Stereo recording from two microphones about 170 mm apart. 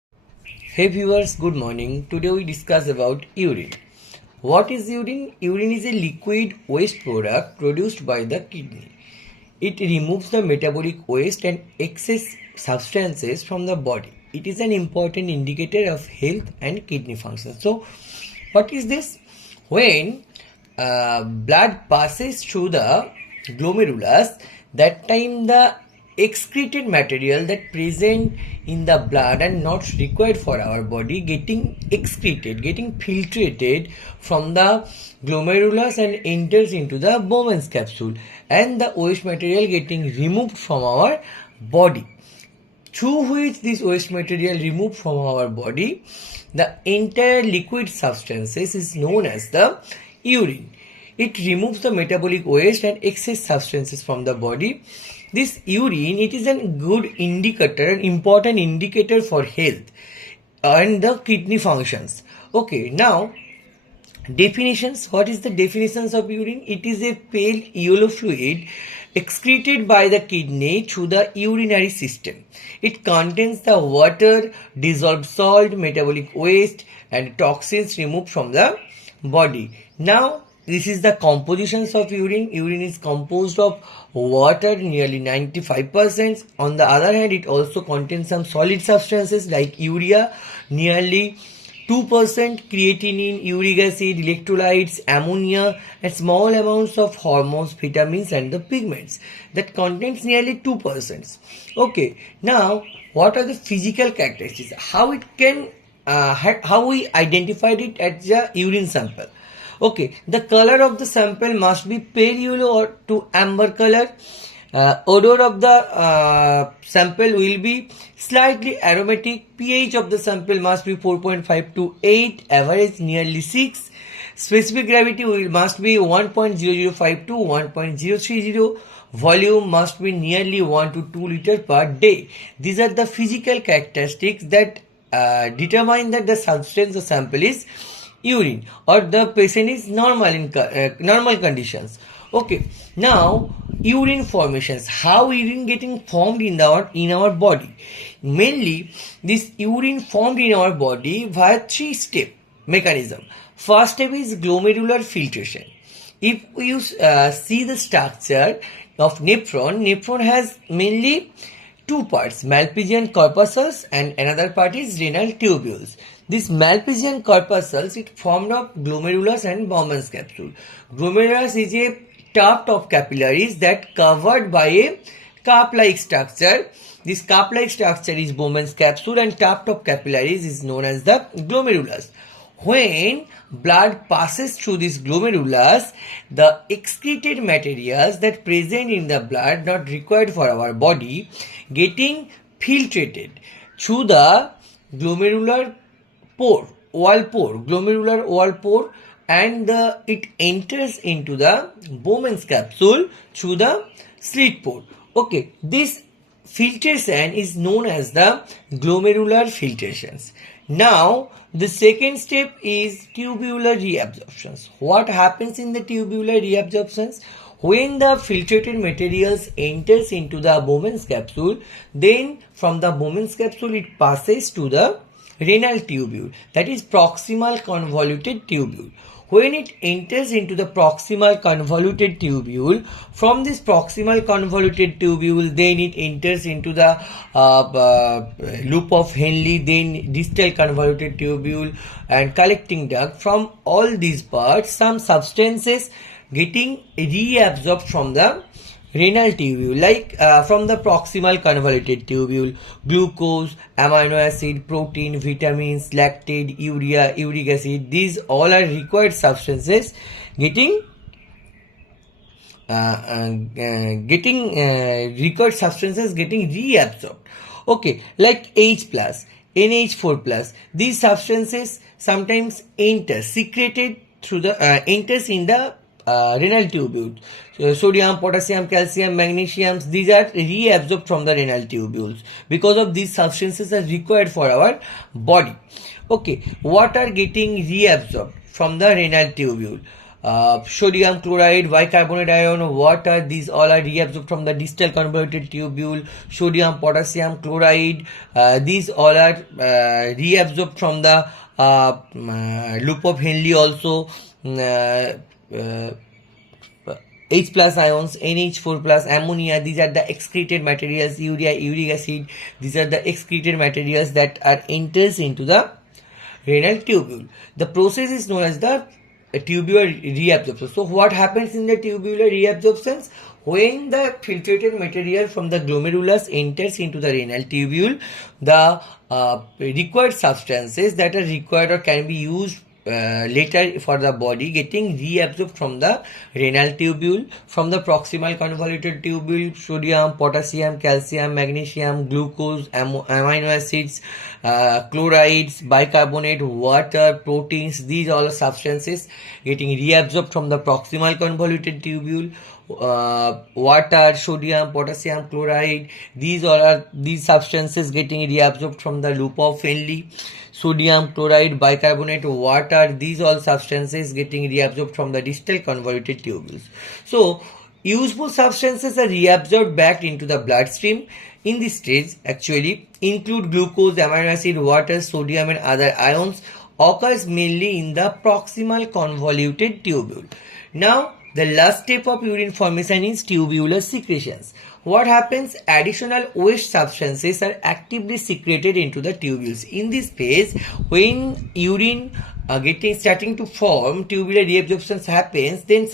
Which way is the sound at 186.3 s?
45° left (ahead or behind).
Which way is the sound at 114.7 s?
35° left (ahead or behind).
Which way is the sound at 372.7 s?
50° left (ahead or behind).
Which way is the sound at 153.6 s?
40° left (ahead or behind).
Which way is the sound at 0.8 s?
45° left (ahead or behind).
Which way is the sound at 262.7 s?
45° left (ahead or behind).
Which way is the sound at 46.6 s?
50° left (ahead or behind).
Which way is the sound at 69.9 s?
40° left (ahead or behind).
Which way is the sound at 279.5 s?
40° left (ahead or behind).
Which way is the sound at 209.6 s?
50° left (ahead or behind).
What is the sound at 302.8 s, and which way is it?
Speech, 45° left (ahead or behind).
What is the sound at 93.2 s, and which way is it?
Speech, 50° left (ahead or behind).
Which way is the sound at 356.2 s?
40° left (ahead or behind).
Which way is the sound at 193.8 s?
40° left (ahead or behind).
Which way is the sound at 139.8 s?
45° left (ahead or behind).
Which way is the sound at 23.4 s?
50° left (ahead or behind).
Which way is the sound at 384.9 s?
45° left (ahead or behind).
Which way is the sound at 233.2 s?
40° left (ahead or behind).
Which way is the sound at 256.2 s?
45° left (ahead or behind).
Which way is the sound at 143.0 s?
40° left (ahead or behind).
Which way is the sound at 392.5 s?
50° left (ahead or behind).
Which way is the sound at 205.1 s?
35° left (ahead or behind).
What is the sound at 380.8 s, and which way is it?
Speech, 50° left (ahead or behind).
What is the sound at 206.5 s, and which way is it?
Speech, 45° left (ahead or behind).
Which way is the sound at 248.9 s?
35° left (ahead or behind).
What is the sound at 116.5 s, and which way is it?
Speech, 50° left (ahead or behind).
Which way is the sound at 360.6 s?
30° left (ahead or behind).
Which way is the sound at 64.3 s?
45° left (ahead or behind).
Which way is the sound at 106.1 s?
45° left (ahead or behind).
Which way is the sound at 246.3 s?
50° left (ahead or behind).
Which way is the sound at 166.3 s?
30° left (ahead or behind).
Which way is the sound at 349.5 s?
45° left (ahead or behind).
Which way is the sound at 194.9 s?
45° left (ahead or behind).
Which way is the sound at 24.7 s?
40° left (ahead or behind).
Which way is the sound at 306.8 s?
30° left (ahead or behind).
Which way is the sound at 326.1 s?
40° left (ahead or behind).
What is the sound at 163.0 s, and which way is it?
Speech, 35° left (ahead or behind).